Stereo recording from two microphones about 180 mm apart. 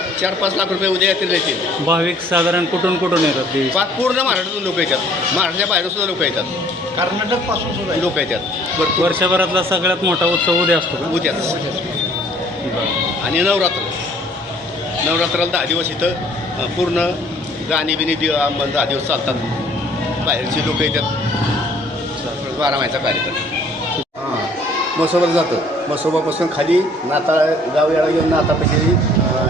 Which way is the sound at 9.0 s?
10° right (ahead or behind).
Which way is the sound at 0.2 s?
10° right (ahead or behind).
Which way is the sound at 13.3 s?
10° right (ahead or behind).